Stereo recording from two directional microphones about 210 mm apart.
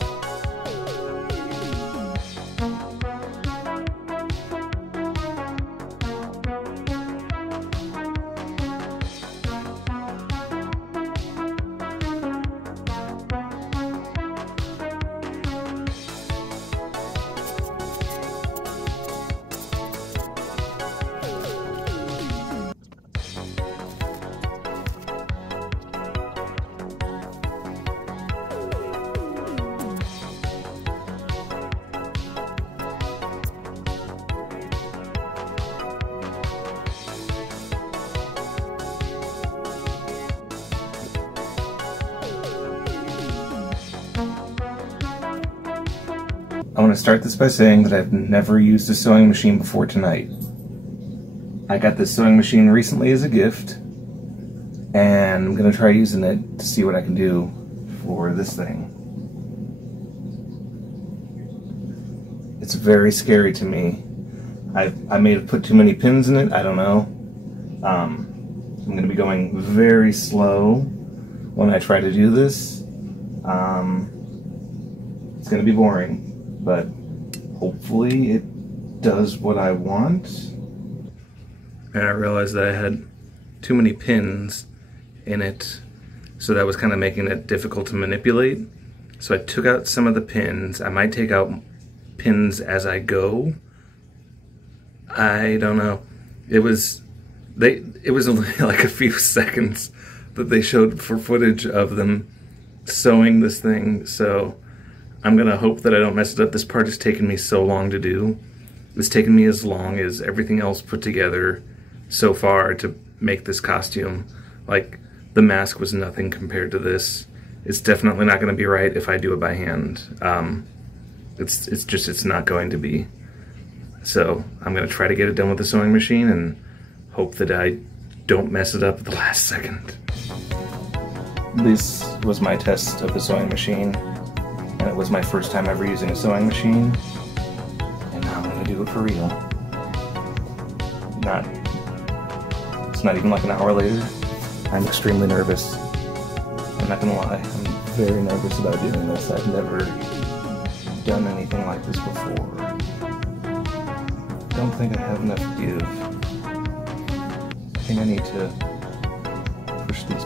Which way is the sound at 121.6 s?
5° right (ahead or behind).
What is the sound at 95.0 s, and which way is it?
Speech, 5° right (ahead or behind).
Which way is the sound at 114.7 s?
5° right (ahead or behind).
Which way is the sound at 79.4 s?
15° left (ahead or behind).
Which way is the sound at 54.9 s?
15° left (ahead or behind).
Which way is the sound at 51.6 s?
10° left (ahead or behind).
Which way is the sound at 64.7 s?
20° left (ahead or behind).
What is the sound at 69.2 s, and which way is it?
Speech, 20° left (ahead or behind).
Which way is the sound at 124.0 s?
10° right (ahead or behind).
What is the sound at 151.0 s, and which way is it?
Speech, centre (ahead or behind).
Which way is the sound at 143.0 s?
Centre (ahead or behind).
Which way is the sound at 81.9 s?
5° right (ahead or behind).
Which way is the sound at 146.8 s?
Centre (ahead or behind).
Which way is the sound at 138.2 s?
Centre (ahead or behind).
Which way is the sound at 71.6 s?
20° left (ahead or behind).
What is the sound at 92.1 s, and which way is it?
Speech, 5° right (ahead or behind).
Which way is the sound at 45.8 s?
Centre (ahead or behind).